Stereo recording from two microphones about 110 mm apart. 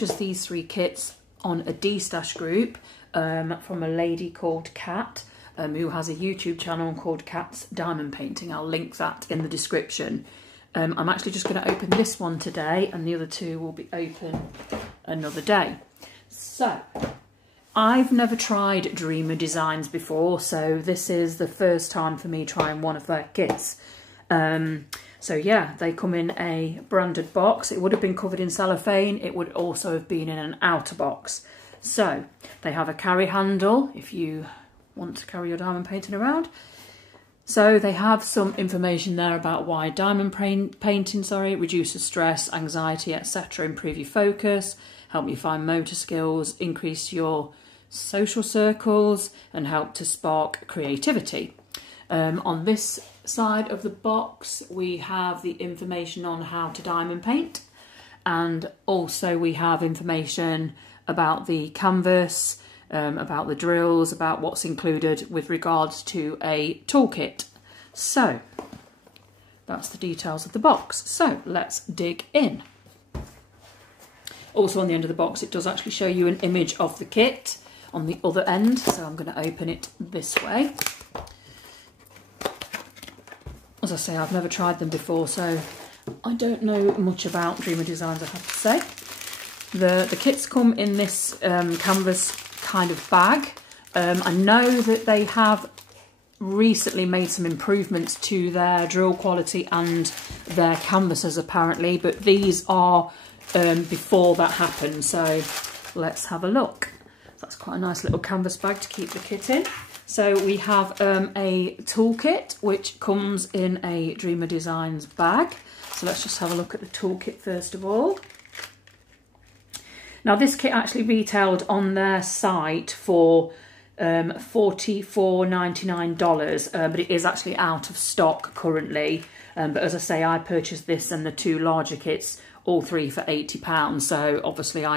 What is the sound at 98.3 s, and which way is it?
Speech, 55° left (ahead or behind).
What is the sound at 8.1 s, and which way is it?
Speech, 25° left (ahead or behind).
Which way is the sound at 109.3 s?
75° left (ahead or behind).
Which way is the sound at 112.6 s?
45° left (ahead or behind).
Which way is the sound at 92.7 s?
35° left (ahead or behind).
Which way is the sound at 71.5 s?
60° left (ahead or behind).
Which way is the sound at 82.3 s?
90° left.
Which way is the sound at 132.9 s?
30° left (ahead or behind).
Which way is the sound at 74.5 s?
65° left (ahead or behind).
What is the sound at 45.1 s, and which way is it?
Speech, 50° left (ahead or behind).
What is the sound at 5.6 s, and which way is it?
Speech, 30° left (ahead or behind).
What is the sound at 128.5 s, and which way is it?
Speech, 15° left (ahead or behind).